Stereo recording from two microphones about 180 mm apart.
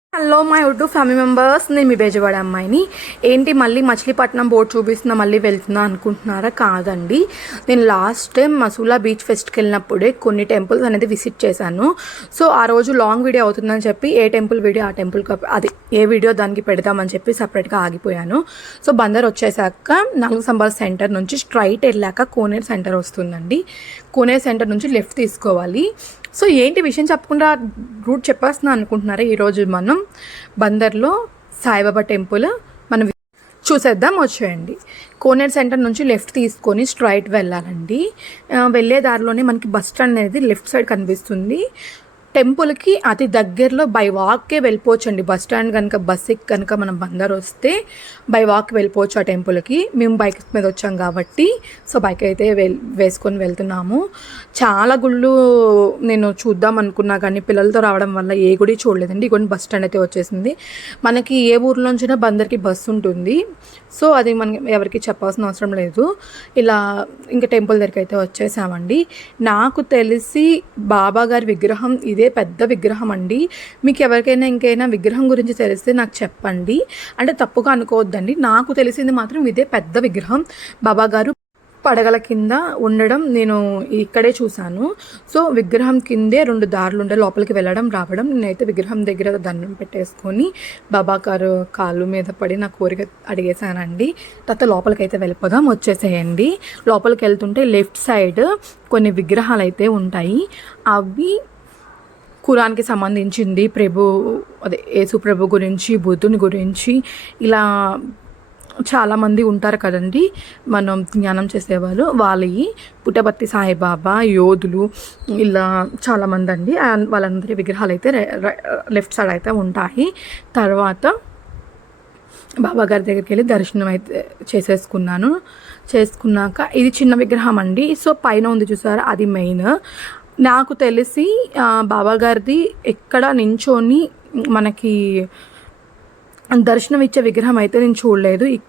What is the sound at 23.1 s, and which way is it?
A woman's voice, centre (ahead or behind).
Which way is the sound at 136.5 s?
15° right (ahead or behind).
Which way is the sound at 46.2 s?
Centre (ahead or behind).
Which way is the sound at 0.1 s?
10° right (ahead or behind).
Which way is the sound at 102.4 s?
Centre (ahead or behind).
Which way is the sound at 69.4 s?
Centre (ahead or behind).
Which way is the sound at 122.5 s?
5° right (ahead or behind).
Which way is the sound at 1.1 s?
Centre (ahead or behind).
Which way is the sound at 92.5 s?
Centre (ahead or behind).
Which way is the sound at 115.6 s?
Centre (ahead or behind).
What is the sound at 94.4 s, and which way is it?
A woman's voice, 20° right (ahead or behind).